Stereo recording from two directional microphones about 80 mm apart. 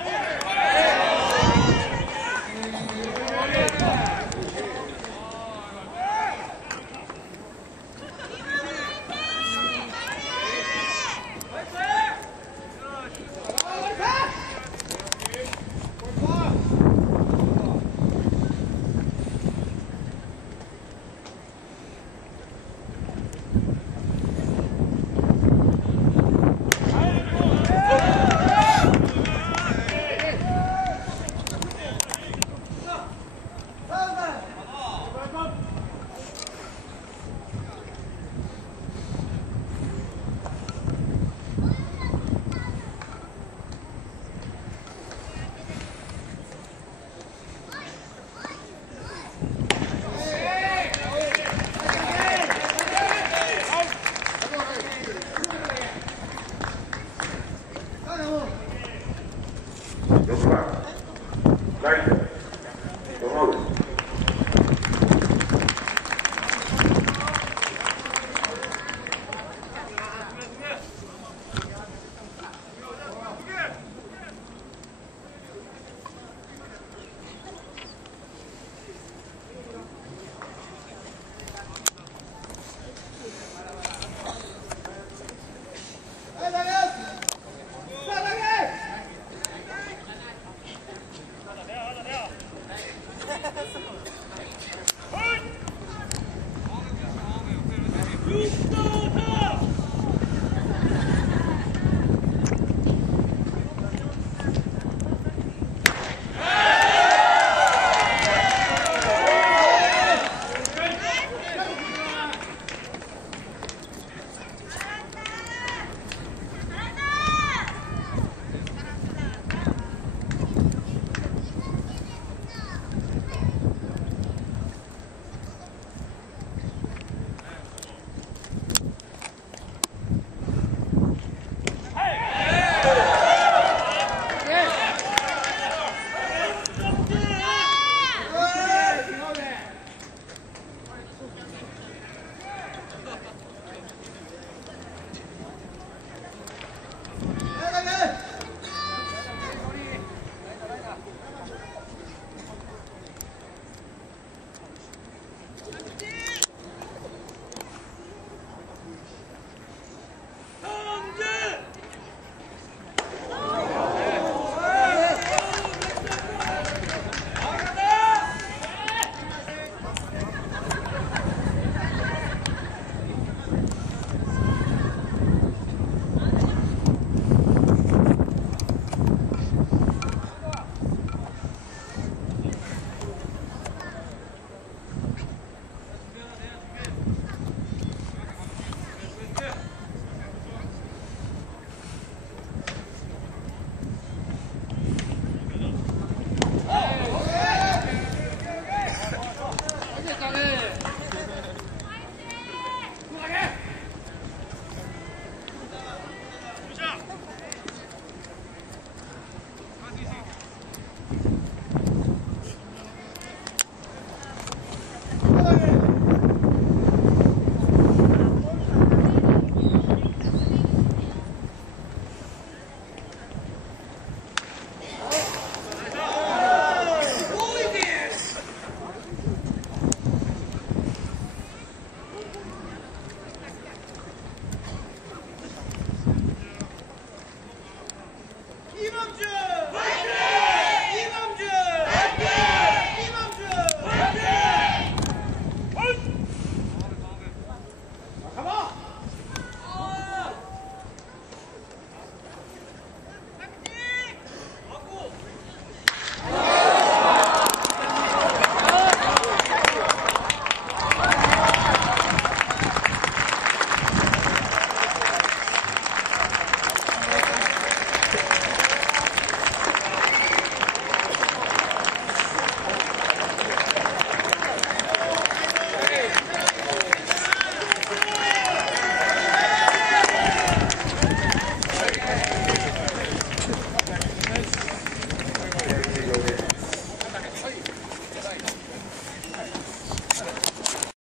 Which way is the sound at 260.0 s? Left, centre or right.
Left.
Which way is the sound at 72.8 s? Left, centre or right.
Right.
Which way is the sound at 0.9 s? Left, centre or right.
Centre.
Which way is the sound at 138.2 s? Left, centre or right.
Right.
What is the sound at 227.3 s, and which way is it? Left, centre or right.
Chatter, centre.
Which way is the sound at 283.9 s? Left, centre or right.
Centre.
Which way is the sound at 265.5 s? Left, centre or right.
Right.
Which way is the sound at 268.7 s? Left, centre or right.
Right.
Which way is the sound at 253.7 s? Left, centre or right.
Centre.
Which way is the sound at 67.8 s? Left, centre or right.
Right.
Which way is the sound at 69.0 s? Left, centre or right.
Right.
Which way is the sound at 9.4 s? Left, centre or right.
Centre.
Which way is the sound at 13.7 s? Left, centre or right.
Centre.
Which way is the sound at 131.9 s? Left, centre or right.
Left.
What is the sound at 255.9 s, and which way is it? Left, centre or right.
Battle cry, centre.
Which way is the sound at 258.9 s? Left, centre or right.
Left.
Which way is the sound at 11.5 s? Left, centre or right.
Centre.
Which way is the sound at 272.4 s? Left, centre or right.
Right.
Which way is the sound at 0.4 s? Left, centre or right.
Centre.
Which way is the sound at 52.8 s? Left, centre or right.
Centre.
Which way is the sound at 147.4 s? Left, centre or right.
Centre.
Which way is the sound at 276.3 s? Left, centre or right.
Right.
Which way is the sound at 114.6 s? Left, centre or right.
Centre.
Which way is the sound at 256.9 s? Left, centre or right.
Right.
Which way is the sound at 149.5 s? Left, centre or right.
Right.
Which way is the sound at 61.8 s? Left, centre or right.
Right.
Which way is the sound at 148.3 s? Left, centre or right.
Centre.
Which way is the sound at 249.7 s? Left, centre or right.
Centre.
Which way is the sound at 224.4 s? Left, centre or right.
Centre.